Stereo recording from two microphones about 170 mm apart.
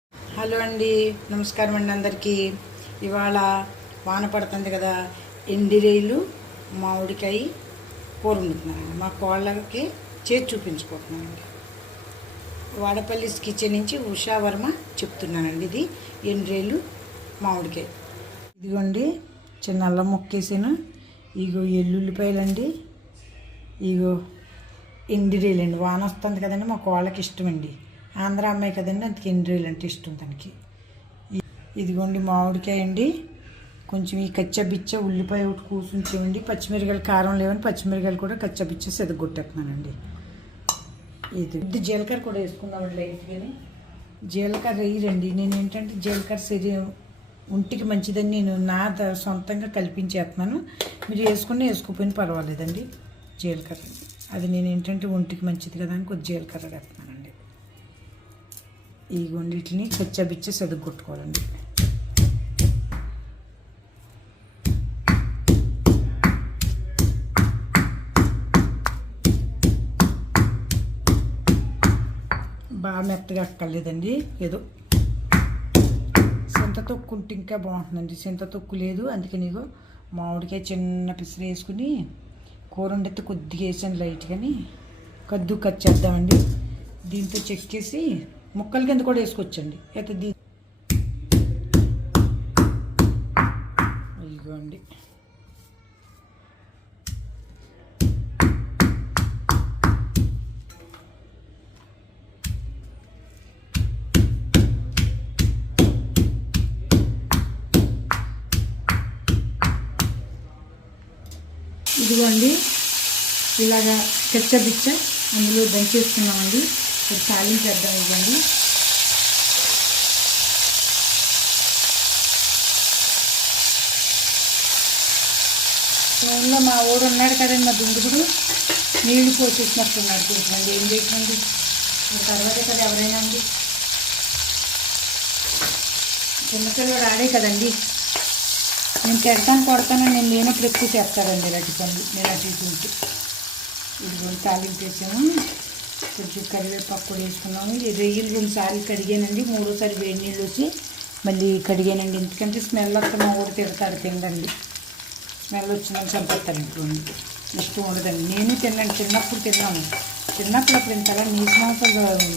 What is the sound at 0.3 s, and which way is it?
Speech, 45° left (ahead or behind).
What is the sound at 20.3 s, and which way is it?
A woman's voice, 25° right (ahead or behind).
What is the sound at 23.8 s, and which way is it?
Speech, 25° right (ahead or behind).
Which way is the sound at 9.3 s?
45° left (ahead or behind).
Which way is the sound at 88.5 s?
35° right (ahead or behind).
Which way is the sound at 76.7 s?
25° right (ahead or behind).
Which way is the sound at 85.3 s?
30° right (ahead or behind).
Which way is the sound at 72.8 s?
30° right (ahead or behind).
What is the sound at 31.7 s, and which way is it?
A woman's voice, 35° right (ahead or behind).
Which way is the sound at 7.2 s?
45° left (ahead or behind).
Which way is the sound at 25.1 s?
40° right (ahead or behind).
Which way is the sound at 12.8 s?
45° left (ahead or behind).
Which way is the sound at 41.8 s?
35° right (ahead or behind).